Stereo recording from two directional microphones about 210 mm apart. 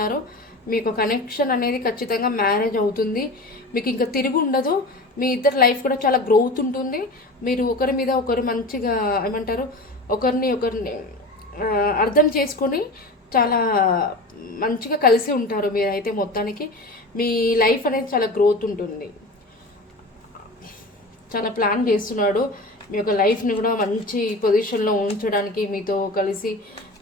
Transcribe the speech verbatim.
మీకు కనెక్షన్ అనేది ఖచ్చితంగా మ్యారేజ్ అవుతుంది. మీకు ఇంకా తిరిగి ఉండదు. మీ ఇద్దరు లైఫ్ కూడా చాలా గ్రోత్ ఉంటుంది. మీరు ఒకరి మీద ఒకరు మంచిగా ఏమంటారు ఒకరిని ఒకరిని అర్థం చేసుకొని చాలా మంచిగా కలిసి ఉంటారు. మీరైతే మొత్తానికి మీ లైఫ్ అనేది చాలా గ్రోత్ ఉంటుంది. చాలా ప్లాన్ చేస్తున్నాడు మీ యొక్క లైఫ్ని కూడా మంచి పొజిషన్లో ఉంచడానికి, మీతో కలిసి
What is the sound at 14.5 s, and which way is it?
A woman's voice, 45° left (ahead or behind).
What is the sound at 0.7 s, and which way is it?
A woman's voice, 45° left (ahead or behind).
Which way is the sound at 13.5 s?
45° left (ahead or behind).